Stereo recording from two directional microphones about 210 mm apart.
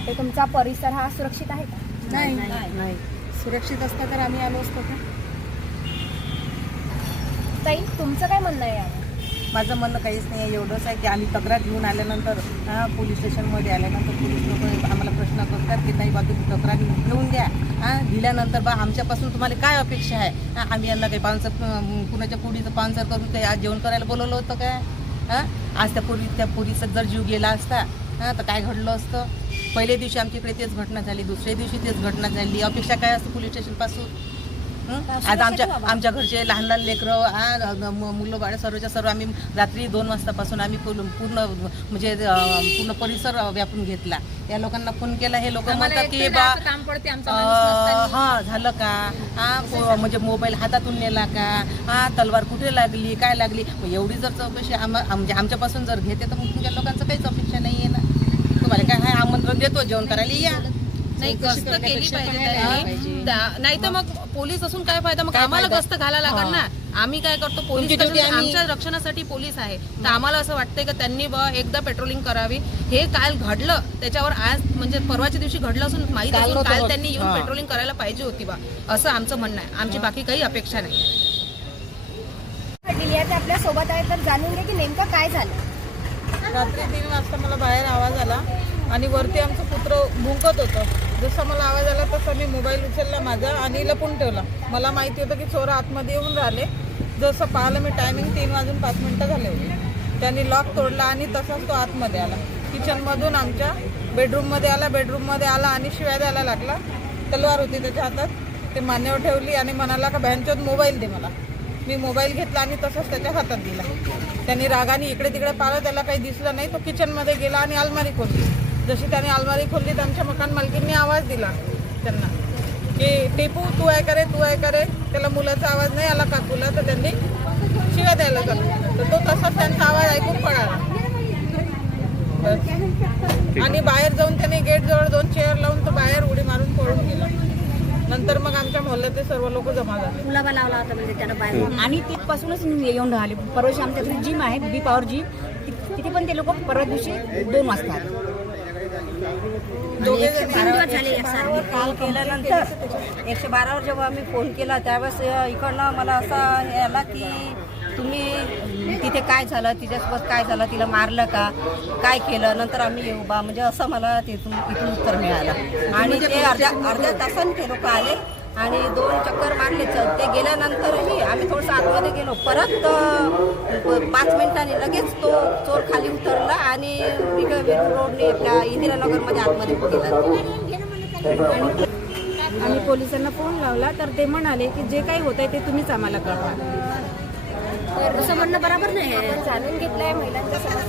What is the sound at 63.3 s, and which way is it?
Speech, centre (ahead or behind).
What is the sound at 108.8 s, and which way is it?
Speech, 25° right (ahead or behind).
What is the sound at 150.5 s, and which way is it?
A woman's voice, 55° right (ahead or behind).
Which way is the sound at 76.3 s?
20° left (ahead or behind).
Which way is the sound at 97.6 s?
30° right (ahead or behind).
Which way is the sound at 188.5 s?
55° right (ahead or behind).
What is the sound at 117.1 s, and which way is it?
Speech, 25° right (ahead or behind).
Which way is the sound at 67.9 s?
20° left (ahead or behind).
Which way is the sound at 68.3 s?
Centre (ahead or behind).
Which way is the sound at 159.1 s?
Centre (ahead or behind).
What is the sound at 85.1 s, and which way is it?
Speech, 35° right (ahead or behind).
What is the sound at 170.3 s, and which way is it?
Speech, 5° right (ahead or behind).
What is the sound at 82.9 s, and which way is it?
Vehicle, 10° right (ahead or behind).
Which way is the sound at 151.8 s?
10° right (ahead or behind).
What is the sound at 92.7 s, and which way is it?
Speech, 30° right (ahead or behind).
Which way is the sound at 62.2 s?
35° right (ahead or behind).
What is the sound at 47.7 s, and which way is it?
Speech, 10° left (ahead or behind).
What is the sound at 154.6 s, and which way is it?
Speech, 5° right (ahead or behind).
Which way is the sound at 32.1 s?
5° left (ahead or behind).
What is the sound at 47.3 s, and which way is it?
Speech, 5° left (ahead or behind).